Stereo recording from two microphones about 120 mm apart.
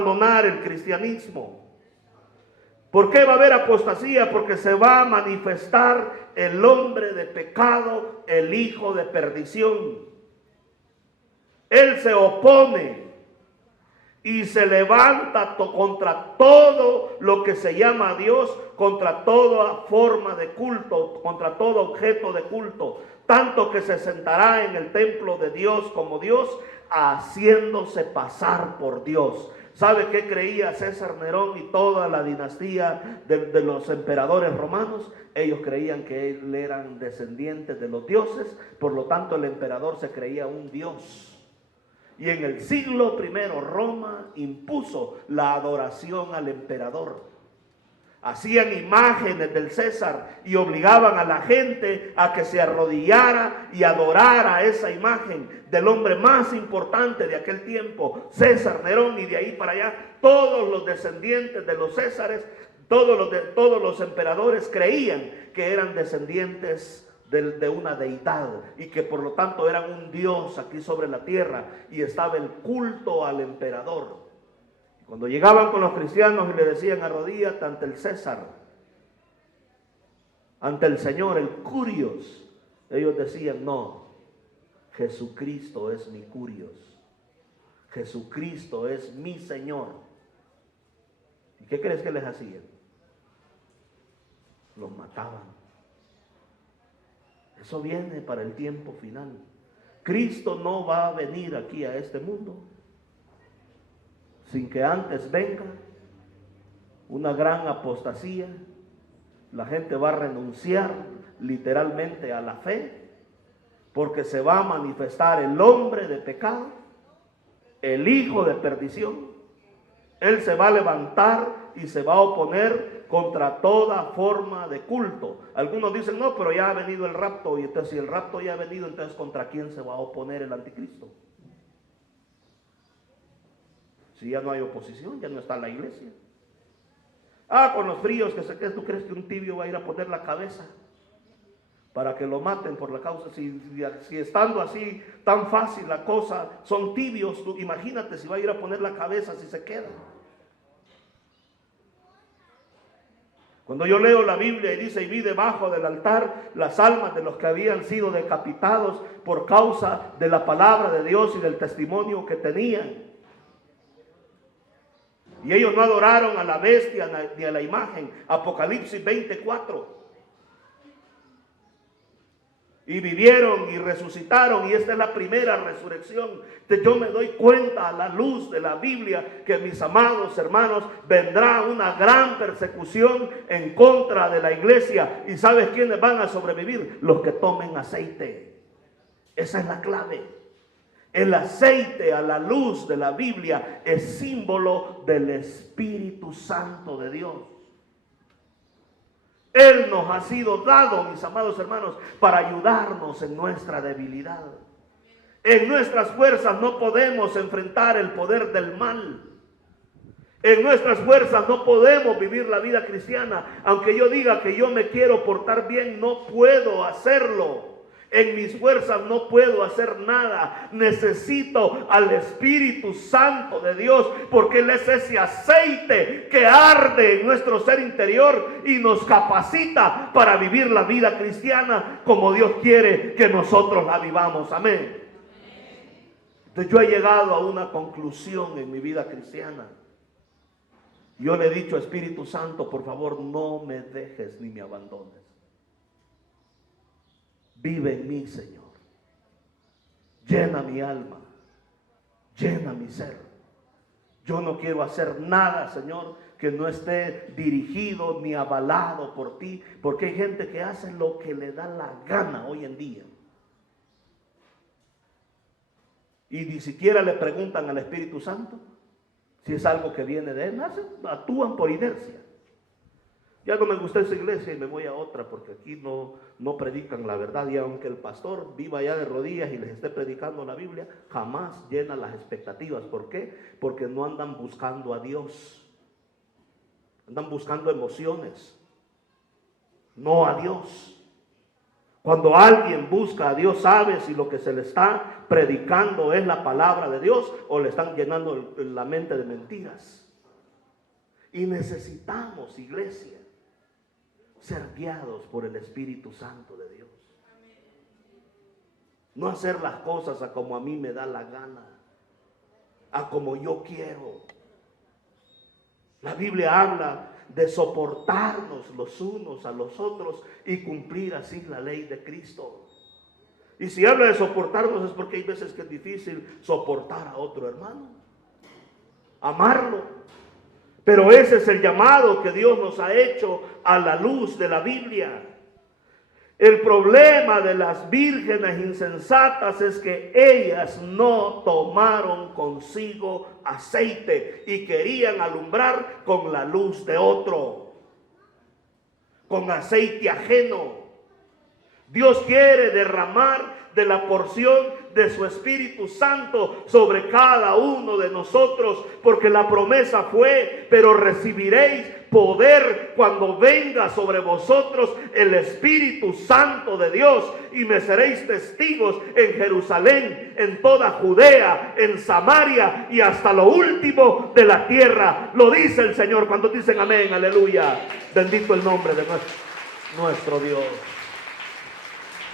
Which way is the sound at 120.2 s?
35° right (ahead or behind).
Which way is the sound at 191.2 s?
35° right (ahead or behind).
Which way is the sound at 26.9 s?
35° right (ahead or behind).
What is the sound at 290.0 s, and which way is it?
A man's voice, 35° right (ahead or behind).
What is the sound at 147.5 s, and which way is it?
A man's voice, 30° right (ahead or behind).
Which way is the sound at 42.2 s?
35° right (ahead or behind).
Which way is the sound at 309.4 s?
40° right (ahead or behind).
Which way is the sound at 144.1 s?
35° right (ahead or behind).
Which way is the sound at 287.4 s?
35° right (ahead or behind).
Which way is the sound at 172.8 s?
35° right (ahead or behind).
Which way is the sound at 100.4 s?
50° right (ahead or behind).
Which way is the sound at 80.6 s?
35° right (ahead or behind).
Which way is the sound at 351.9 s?
35° right (ahead or behind).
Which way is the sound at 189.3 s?
35° right (ahead or behind).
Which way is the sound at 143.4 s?
35° right (ahead or behind).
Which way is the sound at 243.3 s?
50° right (ahead or behind).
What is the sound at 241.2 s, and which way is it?
A man's voice, 35° right (ahead or behind).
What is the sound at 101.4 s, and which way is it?
Speech, 50° right (ahead or behind).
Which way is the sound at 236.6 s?
35° right (ahead or behind).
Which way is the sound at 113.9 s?
35° right (ahead or behind).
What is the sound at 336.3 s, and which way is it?
A man's voice, 35° right (ahead or behind).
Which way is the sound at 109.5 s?
35° right (ahead or behind).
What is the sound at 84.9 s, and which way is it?
A man's voice, 35° right (ahead or behind).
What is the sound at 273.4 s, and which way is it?
A man's voice, 35° right (ahead or behind).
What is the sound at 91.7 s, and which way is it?
A man's voice, 35° right (ahead or behind).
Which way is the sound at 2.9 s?
35° right (ahead or behind).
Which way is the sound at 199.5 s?
40° right (ahead or behind).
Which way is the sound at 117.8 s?
35° right (ahead or behind).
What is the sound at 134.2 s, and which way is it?
A man's voice, 35° right (ahead or behind).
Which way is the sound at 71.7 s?
35° right (ahead or behind).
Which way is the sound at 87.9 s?
40° right (ahead or behind).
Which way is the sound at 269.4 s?
35° right (ahead or behind).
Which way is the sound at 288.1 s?
50° right (ahead or behind).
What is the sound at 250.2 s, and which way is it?
A man's voice, 40° right (ahead or behind).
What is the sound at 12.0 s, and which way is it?
Speech, 35° right (ahead or behind).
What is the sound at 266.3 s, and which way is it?
A man's voice, 30° right (ahead or behind).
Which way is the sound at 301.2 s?
35° right (ahead or behind).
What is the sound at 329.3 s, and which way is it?
A man's voice, 35° right (ahead or behind).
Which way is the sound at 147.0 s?
55° right (ahead or behind).